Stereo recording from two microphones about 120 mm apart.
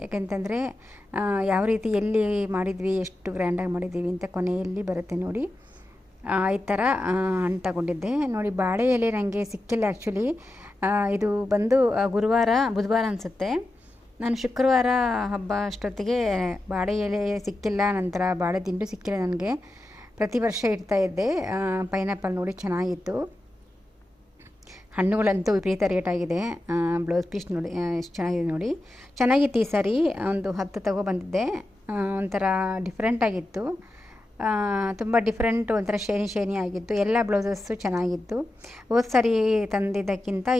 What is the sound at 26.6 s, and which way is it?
A woman's voice, 20° right (ahead or behind).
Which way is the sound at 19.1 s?
25° right (ahead or behind).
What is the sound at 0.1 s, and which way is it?
A woman's voice, 20° right (ahead or behind).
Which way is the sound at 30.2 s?
10° right (ahead or behind).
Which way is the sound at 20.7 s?
25° right (ahead or behind).